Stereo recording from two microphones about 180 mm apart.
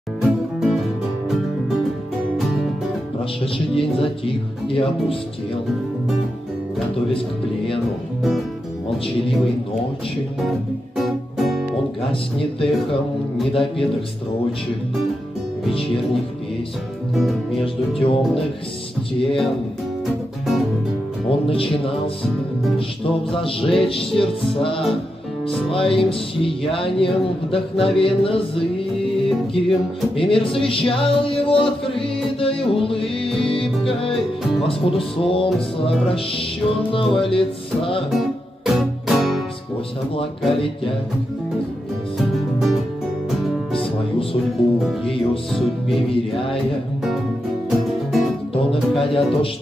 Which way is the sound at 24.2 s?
30° left (ahead or behind).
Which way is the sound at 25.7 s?
30° left (ahead or behind).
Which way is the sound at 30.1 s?
30° left (ahead or behind).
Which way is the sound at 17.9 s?
30° left (ahead or behind).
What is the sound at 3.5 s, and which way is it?
Speech, 30° left (ahead or behind).